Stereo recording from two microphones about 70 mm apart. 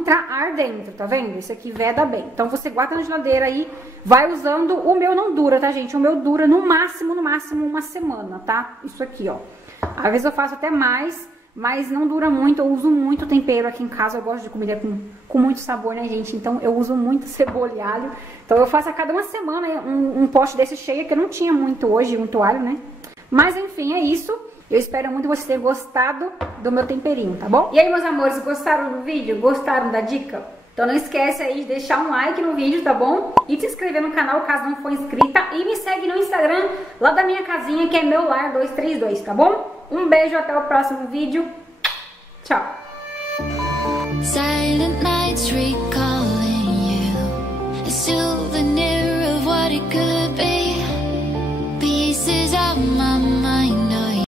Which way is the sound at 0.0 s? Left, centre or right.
Right.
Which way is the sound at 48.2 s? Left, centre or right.
Centre.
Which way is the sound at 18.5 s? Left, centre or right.
Right.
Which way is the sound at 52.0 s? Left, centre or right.
Centre.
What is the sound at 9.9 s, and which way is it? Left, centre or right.
A woman's voice, right.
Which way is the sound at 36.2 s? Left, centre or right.
Centre.